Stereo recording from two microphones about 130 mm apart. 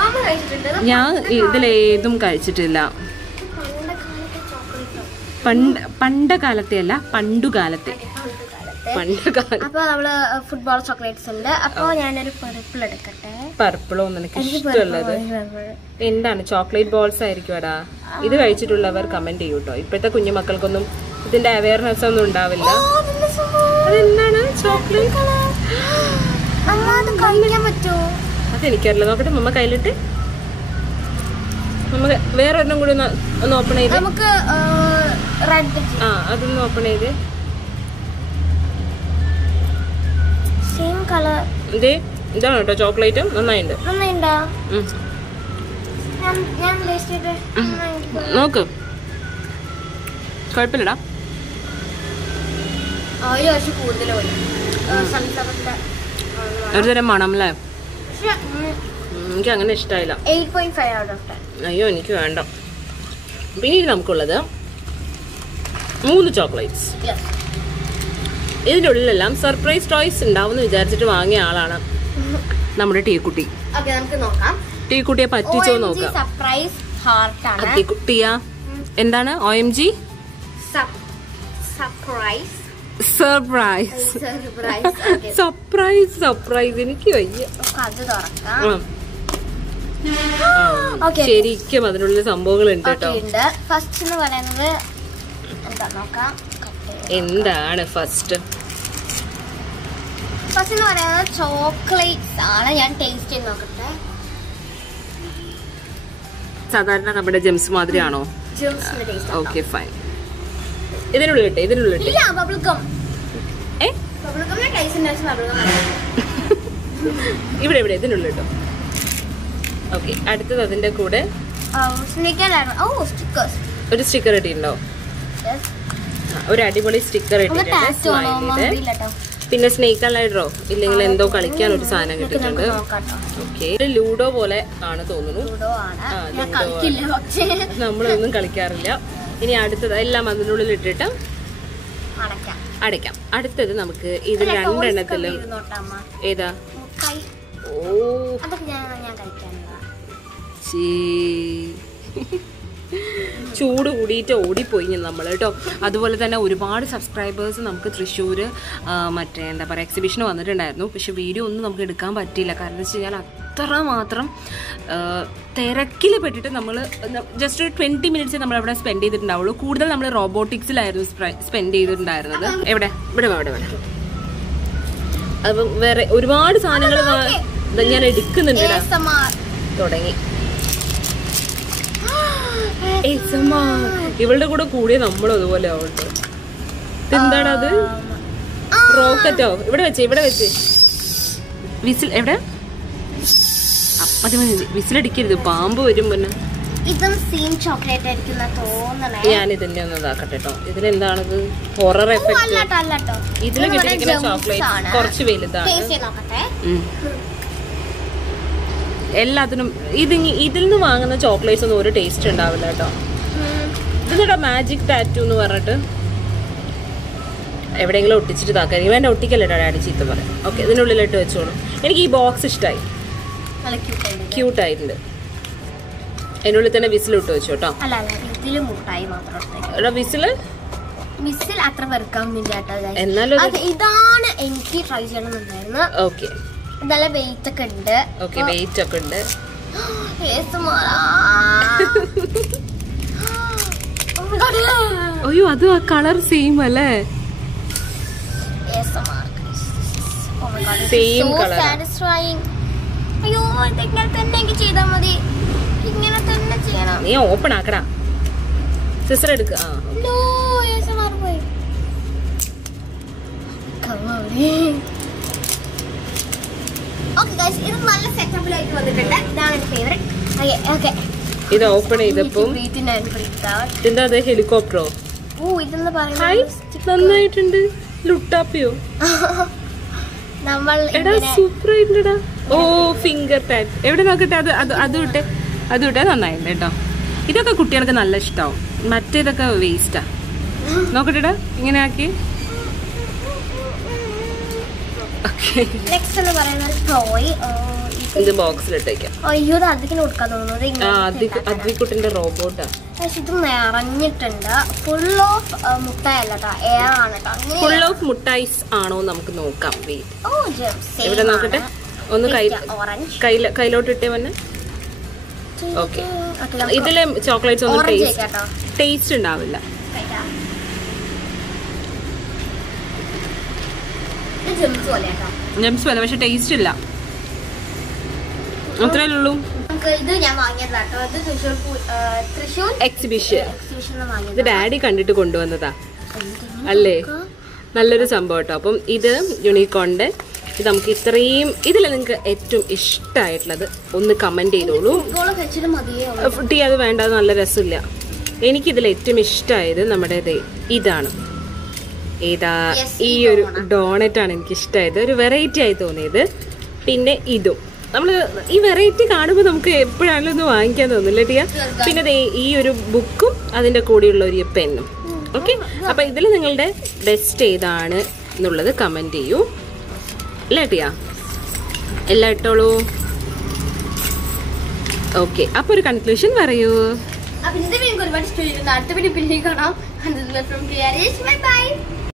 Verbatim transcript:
ഞാൻ ഇതിലേതും കഴിച്ചിട്ടില്ല. പണ്ട് പണ്ട കാലത്തെ അല്ല, പണ്ടുകാലത്തെ. അപ്പൊ നമ്മള് ഫുട്ബോൾ ചോക്ലേറ്റ്സ് ഉണ്ട്. അപ്പൊ ഞാനൊരു പർപ്പിൾ എടുക്കട്ടെ. പർപ്പിളോ നിനക്ക് ഇഷ്ടമുള്ളത് എന്താണ്? ചോക്ലേറ്റ് ബോൾസ് ആയിരിക്കും അടാ. ഇത് കഴിച്ചിട്ടുള്ളവർ കമന്റ് ചെയ്യൂട്ടോ. ഇപ്പോഴത്തെ കുഞ്ഞു മക്കൾക്കൊന്നും ഇതിന്റെ അവയർനെസ് ഒന്നും ഉണ്ടാവില്ല. അതെന്താണ് ചോക്ലേറ്റ്? അതെനിക്കറിയില്ല. നോക്കട്ടെ മമ്മ കയ്യിലിട്ട്. നമുക്ക് വേറെ ഒരെണ്ണം കൂടി ഒന്ന് ഓപ്പൺ ചെയ്ത്. ആ അതൊന്ന് ഓപ്പൺ ചെയ്ത്. ഇതേ ഇതാണ് കേട്ടോ ചോക്ലേറ്റ്. നന്നായിണ്ട്. നോക്ക്, കുഴപ്പമില്ലടാ. ഒരു തരം മണം അല്ലേ? എനിക്ക് അങ്ങനെ ഇഷ്ടമായില്ല. അയ്യോ എനിക്ക് വേണ്ട. പിന്നീട് നമുക്കുള്ളത് മൂന്ന് ചോക്ലേറ്റ്സ്. ഇതിൻ്റെ ഉള്ളിലെല്ലാം സർപ്രൈസ് ടോയ്സ് ഉണ്ടാവുമെന്ന് വിചാരിച്ചിട്ട് വാങ്ങിയ ആളാണ് നമ്മുടെ ടീക്കുട്ടി. ടീക്കുട്ടിയെ പറ്റിച്ചോ നോക്കാം. ടീക്കുട്ടിയാ എന്താണ്? O M G surprise surprise surprise. എനിക്ക് വയ്യ. ശരിക്കും അതിനുള്ള സംഭവങ്ങളുണ്ട് കേട്ടോ. ഫസ്റ്റ് എന്ന് പറയുന്നത് എന്താണ്? ഫസ്റ്റ് ഫസ്റ്റ് എന്ന് പറയുന്നത് ചോക്ലേറ്റ്സ് ആണ്. ഞാൻ ടേസ്റ്റ് ചെയ്ത് നോക്കട്ടെ. സാധാരണ നമ്മുടെ ജെംസ് മാതിരിയാണോ? Okay fine. ഇതിനുള്ളിട്ടെ ഇതിനുള്ളിട്ടെ ഇവിടെ ഇവിടെ ഇതിനുള്ളിട്ടോ. ഓക്കെ അടുത്തത് അതിന്റെ കൂടെ ഒരു സ്റ്റിക്കർ ഇട്ടിട്ടുണ്ടോ? ഒരു അടിപൊളി സ്റ്റിക്കർ ഇട്ടിട്ടുണ്ട്. പിന്നെ സ്നേക്ക് അലൈഡറോ ഇല്ലെങ്കിൽ എന്തോ കളിക്കാൻ ഒരു സാധനം കിട്ടിയിട്ടുണ്ട്. ഓക്കെ ലൂഡോ പോലെ ആണ് തോന്നുന്നു. നമ്മളൊന്നും കളിക്കാറില്ല. ഇനി അടുത്തത് എല്ലാം അതിനുള്ളിൽ ഇട്ടിട്ട് അടയ്ക്കാം. അടുത്തത് നമുക്ക് ഇത് രണ്ടെണ്ണത്തിലും ഏതാ? ഓ ചൂട് കൂടിയിട്ട് ഓടിപ്പോയി നമ്മൾ കേട്ടോ. അതുപോലെ തന്നെ ഒരുപാട് സബ്സ്ക്രൈബേഴ്സ് നമുക്ക് തൃശ്ശൂർ മറ്റേ എന്താ പറയുക എക്സിബിഷന് വന്നിട്ടുണ്ടായിരുന്നു. പക്ഷെ വീഡിയോ ഒന്നും നമുക്ക് എടുക്കാൻ പറ്റിയില്ല. കാരണം എന്ന് വെച്ച് കഴിഞ്ഞാൽ അത്രമാത്രം തിരക്കിൽ പെട്ടിട്ട് നമ്മൾ ജസ്റ്റ് ഒരു ട്വൻറ്റി മിനിറ്റ്സ് നമ്മളവിടെ സ്പെൻഡ് ചെയ്തിട്ടുണ്ടാവുള്ളൂ. കൂടുതൽ നമ്മൾ റോബോട്ടിക്സിലായിരുന്നു സ്പെൻഡ് ചെയ്തിട്ടുണ്ടായിരുന്നത്. എവിടെ ഇവിടെ ഇവിടെ ഇവിടെ അപ്പം വേറെ ഒരുപാട് സാധനങ്ങൾ ഞാൻ എടുക്കുന്നുണ്ട്. തുടങ്ങി ഇവളുടെ കൂടെ കൂടിയ നമ്മളും അതുപോലെ ആവട്ടെ. എന്താടാ അത്? റോക്കറ്റോ? ഇവിടെ വെച്ച് ഇവിടെ വെച്ച് വിസിൽ എവിടെ? അപ്പത് വിസിലടിക്കരുത്, പാമ്പ് വരും. പിന്നെ ഇതും സെയിം ചോക്ലേറ്റ് ആയിരിക്കും തോന്നണേ. ഞാൻ ഇതിന്റെ ഒന്ന് ഇതാക്കട്ടെ കേട്ടോ. ഇതിലെന്താണിത്? Horror effect. ഇതില് കിട്ടിയിരിക്കുന്ന ചോക്ലേറ്റ് കുറച്ച് വലുതാണ്. എല്ലാത്തിനും ഇത് ഇതിൽ നിന്ന് വാങ്ങുന്ന ചോക്ലേറ്റ്സ് ഒന്നും ഒരു ടേസ്റ്റ് ഉണ്ടാവില്ല കേട്ടോ. ഇതിന്റെ മാജിക് ടാറ്റു എന്ന് പറഞ്ഞിട്ട് എവിടെയെങ്കിലും ഒട്ടിച്ചിട്ട് ഇതാക്കാം. വേണ്ട ഒട്ടിക്കല്ലേട്ടോ, ഡാഡി ചീത്ത പറയാം. ഓക്കെ, ഇതിനുള്ളിലിട്ട് വെച്ചോളൂ. എനിക്ക് ഈ ബോക്സ് ഇഷ്ടമായി, ക്യൂട്ടായിട്ടുണ്ട്. അതിനുള്ളിൽ തന്നെ വിസിലിട്ട് വെച്ചു കേട്ടോ. വിസില് മിസ്സിൽ അത്ര വെറുക്കാവുന്നില്ല. എന്നാലും ഇതാണ് എനിക്ക് ട്രൈ ചെയ്യണമെന്നുണ്ടായിരുന്നു. ഓക്കെ, നല്ല വെയിറ്റ് ഒക്കെ ഉണ്ട്. ഓക്കെ, വെയിറ്റ് ഒക്കെ ഉണ്ട്. അയ്യോ, അത് ആ കളർ സെയിം അല്ലേ? Same colour. അയ്യോ, ഇങ്ങനെ തന്നെ എനിക്ക് ചെയ്താൽ മതി. ഇങ്ങനെ തന്നെ ചെയ്യണം. നീ ഓപ്പൺ ആക്കടാ. സിസർ എടുക്ക. ഇത് നല്ല സെറ്റപ്പിലായിട്ട് വന്നിട്ടുണ്ട്. ഇതാണ് എന്റെ ഫേവറേറ്റ്. ഇത് ഓപ്പൺ ചെയ്തപ്പോ എന്താ ഹെലികോപ്റ്ററോ? ഓ, ഇതെന്ന് പറയുന്നത് നന്നായിട്ടുണ്ട്. ലുട്ടാപ്പിയോ? നമ്മൾ സൂപ്പർ ആയിട്ടുണ്ടടാ. ഓ, ഫിംഗർ ടാപ്പ്. എവിടെ നോക്കട്ടെ. അത് അത് അത് വിട്ടെ, അത് വിട്ടെ. നന്നായിട്ടുണ്ട് കേട്ടോ. ഇതൊക്കെ കുട്ടികൾക്ക് നല്ല ഇഷ്ടാവും. മറ്റേതൊക്കെ വേസ്റ്റാ. നോക്കട്ടെടാ, ഇങ്ങനെ ആക്കി. ഇത് ബോക്സിലിട്ടേക്കാം. അയ്യോ, ഇത് അതിന് കൊടുക്കാൻ തോന്നുന്നത് അദ്വിക്കുട്ടിന്റെ റോബോട്ടാ. പക്ഷെ ഇത് നിറഞ്ഞിട്ടുണ്ട്. ഫുൾ ഓഫ് മുട്ടായി അല്ല, എയർ ആണ്. ഫുൾ ഓഫ് മുട്ടായിസ് ആണോ നമുക്ക് നോക്കാം. ഇവിടെ നോക്കട്ടെ. ഒന്ന് കയ്യിലോട്ട് ഇട്ടേ വന്നെ. ഓക്കെ, ഇതിലെ ചോക്ലേറ്റ്സ് ഒന്നും ടേസ്റ്റ് ഉണ്ടാവില്ല. ജെംസ് പോലെ, പക്ഷെ ടേസ്റ്റ് ഇല്ല. അത്രേ ഉള്ളൂ. ഇത് ഞാൻ വാങ്ങിയതാട്ടോ. ഇത് തൃശ്ശൂർ തൃശ്ശൂർ എക്സിബിഷൻ. ഇത് ഡാഡി കണ്ടിട്ട് കൊണ്ടുവന്നതാ അല്ലേ? നല്ലൊരു സംഭവം കേട്ടോ. അപ്പം ഇത് യൂണിക്കോണിന്റെ. ഇത് നമുക്ക് ഇത്രയും. ഇതിൽ നിങ്ങൾക്ക് ഏറ്റവും ഇഷ്ടമായിട്ടുള്ളത് ഒന്ന് കമന്റ് ചെയ്തോളൂ. ഫുട്ടി അത് വേണ്ട, അത് നല്ല രസമില്ല. എനിക്കിതിൽ ഏറ്റവും ഇഷ്ടമായത് നമ്മുടെ ഇതാണ്. ഏതാ? ഈ ഒരു ഡോണറ്റ് ആണ് എനിക്ക് ഇഷ്ടമായത്. ഒരു വെറൈറ്റി ആയി തോന്നിയത്. പിന്നെ ഇതും നമ്മൾ ഈ വെറൈറ്റി കാണുമ്പോൾ നമുക്ക് എപ്പോഴാണെങ്കിലും ഒന്ന് വാങ്ങിക്കാൻ തോന്നില്ല ടിയ. പിന്നെ ഈ ഒരു ബുക്കും അതിന്റെ കൂടെയുള്ള ഒരു പെന്നും. ഓക്കെ, അപ്പൊ ഇതിൽ നിങ്ങളുടെ ബെസ്റ്റ് ഏതാണ് എന്നുള്ളത് കമന്റ് ചെയ്യൂ. അല്ലേ ടിയ? എല്ലാം ഇട്ടോളൂ. ഓക്കെ, അപ്പൊ ഒരു കൺക്ലൂഷൻ പറയൂ. ഒരുപാട്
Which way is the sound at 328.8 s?
Centre (ahead or behind).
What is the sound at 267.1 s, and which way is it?
A child's voice, 40° left (ahead or behind).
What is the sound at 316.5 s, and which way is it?
A woman's voice, 5° left (ahead or behind).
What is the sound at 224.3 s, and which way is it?
Speech, 5° left (ahead or behind).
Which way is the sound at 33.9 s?
35° left (ahead or behind).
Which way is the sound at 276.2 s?
5° left (ahead or behind).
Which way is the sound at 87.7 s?
20° left (ahead or behind).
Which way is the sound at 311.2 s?
5° left (ahead or behind).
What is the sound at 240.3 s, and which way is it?
Speech, 30° left (ahead or behind).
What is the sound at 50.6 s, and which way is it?
Speech, 5° left (ahead or behind).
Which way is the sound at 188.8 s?
5° left (ahead or behind).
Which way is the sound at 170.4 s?
5° left (ahead or behind).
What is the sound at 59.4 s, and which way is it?
A woman's voice, 5° left (ahead or behind).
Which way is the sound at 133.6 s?
10° left (ahead or behind).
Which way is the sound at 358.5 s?
10° left (ahead or behind).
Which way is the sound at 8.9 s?
Centre (ahead or behind).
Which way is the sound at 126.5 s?
5° left (ahead or behind).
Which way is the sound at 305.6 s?
20° left (ahead or behind).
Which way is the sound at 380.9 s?
20° left (ahead or behind).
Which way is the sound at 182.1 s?
20° left (ahead or behind).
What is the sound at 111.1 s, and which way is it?
Speech, 5° left (ahead or behind).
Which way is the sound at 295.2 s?
10° left (ahead or behind).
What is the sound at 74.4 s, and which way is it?
A woman's voice, 5° left (ahead or behind).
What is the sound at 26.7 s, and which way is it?
Speech, 20° left (ahead or behind).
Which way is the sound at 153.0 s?
25° left (ahead or behind).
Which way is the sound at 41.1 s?
10° left (ahead or behind).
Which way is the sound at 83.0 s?
10° left (ahead or behind).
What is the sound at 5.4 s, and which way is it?
A woman's voice, 5° left (ahead or behind).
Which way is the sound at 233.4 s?
30° left (ahead or behind).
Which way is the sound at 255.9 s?
35° left (ahead or behind).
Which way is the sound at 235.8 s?
15° left (ahead or behind).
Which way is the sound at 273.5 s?
5° left (ahead or behind).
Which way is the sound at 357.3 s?
5° left (ahead or behind).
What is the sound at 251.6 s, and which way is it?
Speech, 35° left (ahead or behind).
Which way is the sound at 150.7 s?
Centre (ahead or behind).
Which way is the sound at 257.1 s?
5° left (ahead or behind).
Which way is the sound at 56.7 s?
5° left (ahead or behind).